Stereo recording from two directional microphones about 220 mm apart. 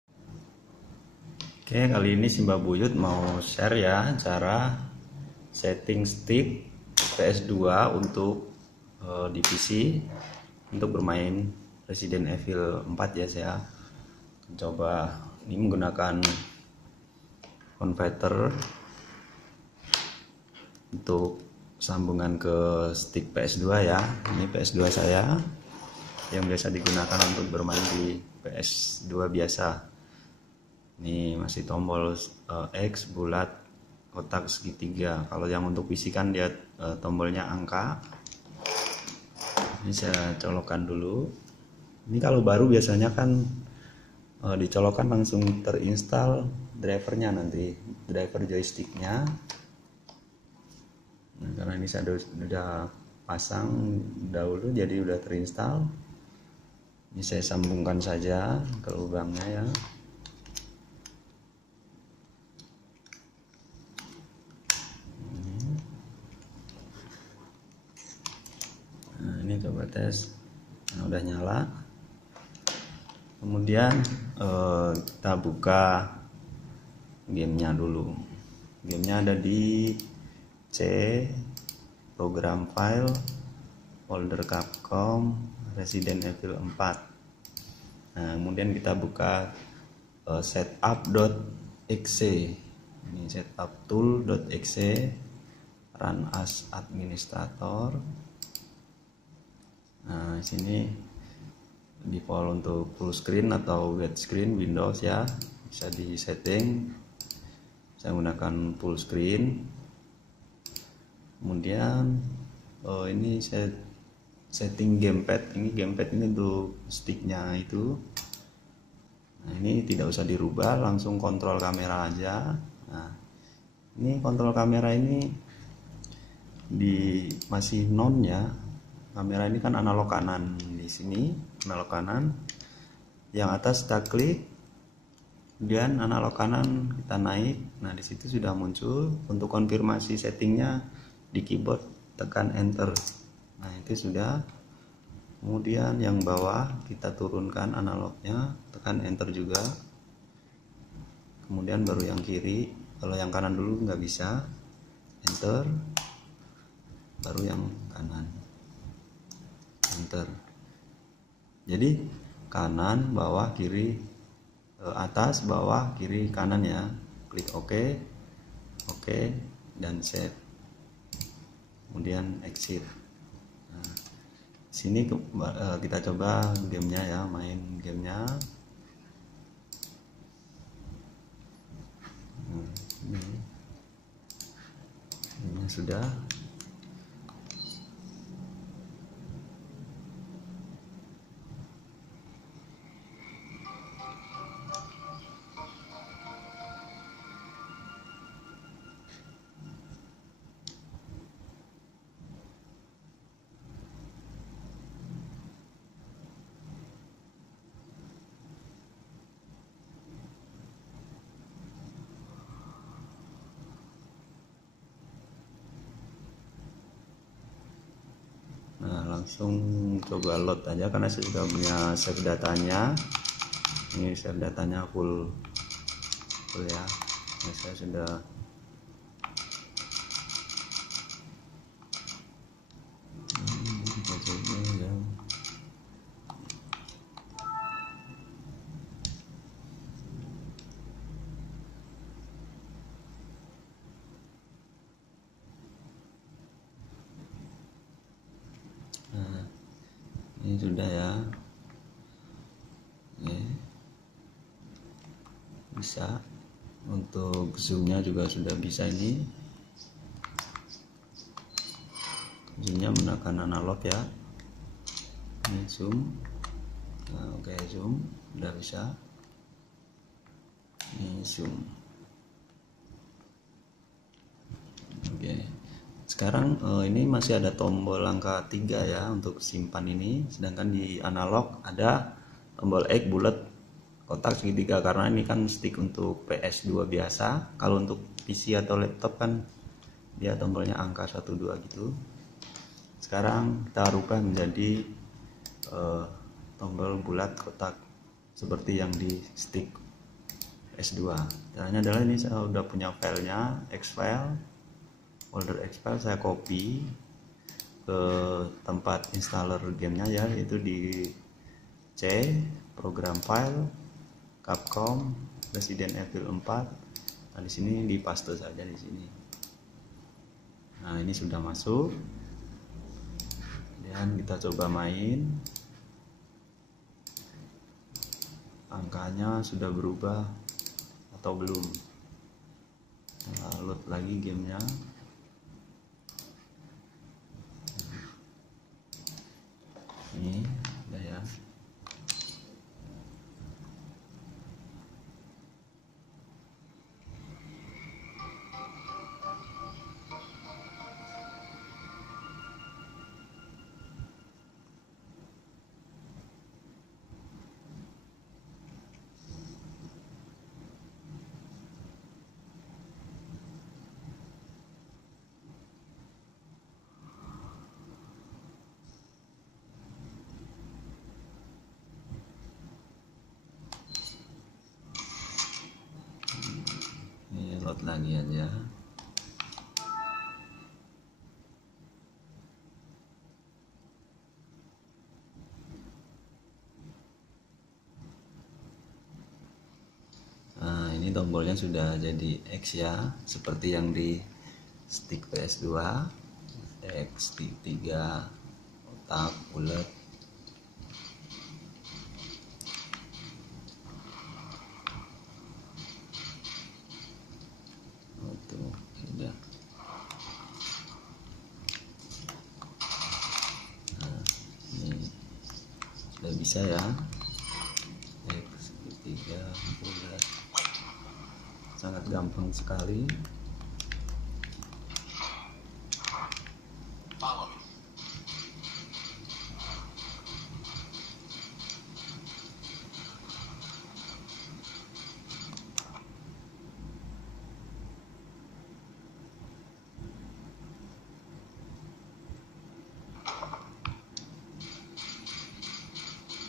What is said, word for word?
Oke, kali ini Simba Buyut mau share ya cara setting stick P S dua untuk uh, di P C untuk bermain Resident Evil empat ya. Saya coba ini menggunakan converter untuk sambungan ke stick P S dua ya. Ini P S dua saya yang biasa digunakan untuk bermain di P S dua biasa. Ini masih tombol uh, X, bulat, kotak, segitiga. Kalau yang untuk P C kan dia uh, tombolnya angka. Ini saya colokkan dulu. Ini kalau baru biasanya kan uh, dicolokkan langsung terinstall drivernya, nanti driver joysticknya. Nah, karena ini saya sudah pasang dahulu jadi udah terinstall. Ini saya sambungkan saja ke lubangnya ya. Nah, ini coba tes. Nah, udah nyala. Kemudian eh, kita buka gamenya dulu. Gamenya ada di C, program file, folder Capcom, Resident Evil empat. Nah, kemudian kita buka uh, setup.exe. Ini setup.tool.exe, run as administrator. Nah, sini default untuk full screen atau wide screen Windows ya, bisa di setting. Saya menggunakan full screen. Kemudian oh, ini saya setting gamepad. Ini gamepad ini untuk sticknya itu. Nah, ini tidak usah dirubah, langsung kontrol kamera aja. Nah, ini kontrol kamera ini di masih non ya. Kamera ini kan analog kanan, di sini analog kanan. Yang atas kita klik, kemudian analog kanan kita naik. Nah, di situ sudah muncul. Untuk konfirmasi settingnya di keyboard tekan enter. Nah, itu sudah. Kemudian yang bawah kita turunkan analognya, tekan enter juga. Kemudian baru yang kiri. Kalau yang kanan dulu nggak bisa, enter. Baru yang kanan, enter. Jadi kanan, bawah, kiri, atas, bawah, kiri, kanan ya. Klik OK, OK, dan save. Kemudian exit. Nah, sini kita coba gamenya ya, main gamenya. Nah, ini. Ini sudah. Nah, langsung coba load aja karena saya sudah punya save datanya. Ini save datanya full full ya. Nah, saya sudah Kita coba ya. Nah, ini sudah ya. Oke. Bisa. Untuk zoomnya juga sudah bisa ini. Zoomnya menggunakan analog ya. Ini zoom. Nah, oke, zoom udah bisa. Ini zoom. Oke. Sekarang eh, ini masih ada tombol angka tiga ya untuk simpan ini, sedangkan di analog ada tombol X bulat kotak segitiga, karena ini kan stick untuk P S dua biasa. Kalau untuk P C atau laptop kan dia tombolnya angka satu dua gitu. Sekarang kita rubah menjadi uh, tombol bulat kotak seperti yang di stick P S dua. Caranya adalah ini saya udah punya filenya, X file, folder X file, saya copy ke tempat installer gamenya ya, yaitu di C, program file, Capcom Resident Evil empat. Nah, di sini dipaste saja di sini. Nah, ini sudah masuk. Dan kita coba main. Angkanya sudah berubah atau belum? Kita load lagi gamenya. Ini udah ya. Load lagi aja. Nah, ini tombolnya sudah jadi X ya, seperti yang di stick P S dua. X tiga kotak bulat. Sudah bisa ya, X tiga bulat, sangat gampang sekali.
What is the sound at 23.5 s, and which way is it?
Speech, 10° left (ahead or behind).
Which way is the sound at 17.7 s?
5° left (ahead or behind).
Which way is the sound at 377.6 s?
20° left (ahead or behind).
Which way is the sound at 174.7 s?
15° left (ahead or behind).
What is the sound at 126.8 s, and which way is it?
Speech, 15° left (ahead or behind).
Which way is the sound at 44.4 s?
5° left (ahead or behind).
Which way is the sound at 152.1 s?
15° left (ahead or behind).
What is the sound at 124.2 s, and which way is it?
Speech, 10° left (ahead or behind).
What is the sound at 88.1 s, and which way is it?
Speech, 15° left (ahead or behind).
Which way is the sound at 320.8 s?
15° left (ahead or behind).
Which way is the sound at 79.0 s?
15° left (ahead or behind).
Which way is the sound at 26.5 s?
Centre (ahead or behind).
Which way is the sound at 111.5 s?
20° left (ahead or behind).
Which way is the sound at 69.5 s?
5° left (ahead or behind).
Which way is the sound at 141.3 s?
Centre (ahead or behind).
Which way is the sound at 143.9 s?
15° left (ahead or behind).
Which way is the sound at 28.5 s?
5° left (ahead or behind).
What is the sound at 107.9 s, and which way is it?
Speech, 15° left (ahead or behind).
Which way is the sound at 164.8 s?
15° left (ahead or behind).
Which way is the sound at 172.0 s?
20° left (ahead or behind).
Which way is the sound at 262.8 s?
20° left (ahead or behind).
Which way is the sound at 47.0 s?
10° right (ahead or behind).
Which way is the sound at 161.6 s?
20° left (ahead or behind).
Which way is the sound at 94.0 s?
20° left (ahead or behind).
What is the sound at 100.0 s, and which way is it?
Speech, 20° left (ahead or behind).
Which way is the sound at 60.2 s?
5° right (ahead or behind).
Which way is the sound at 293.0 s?
15° left (ahead or behind).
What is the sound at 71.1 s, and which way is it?
Speech, 5° left (ahead or behind).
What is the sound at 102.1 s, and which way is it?
Speech, 20° left (ahead or behind).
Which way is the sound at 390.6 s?
20° left (ahead or behind).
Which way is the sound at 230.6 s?
15° left (ahead or behind).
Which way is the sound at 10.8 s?
5° left (ahead or behind).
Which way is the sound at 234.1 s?
15° left (ahead or behind).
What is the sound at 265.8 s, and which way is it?
Speech, 20° left (ahead or behind).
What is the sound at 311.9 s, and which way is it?
Speech, 15° left (ahead or behind).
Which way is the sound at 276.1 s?
20° left (ahead or behind).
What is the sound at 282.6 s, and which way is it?
Speech, 10° left (ahead or behind).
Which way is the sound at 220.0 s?
15° left (ahead or behind).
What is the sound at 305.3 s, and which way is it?
Speech, 15° left (ahead or behind).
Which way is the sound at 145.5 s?
15° left (ahead or behind).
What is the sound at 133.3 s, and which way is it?
Speech, 10° left (ahead or behind).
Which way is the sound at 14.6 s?
5° left (ahead or behind).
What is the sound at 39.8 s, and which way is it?
Speech, centre (ahead or behind).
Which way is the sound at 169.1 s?
20° left (ahead or behind).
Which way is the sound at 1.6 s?
10° left (ahead or behind).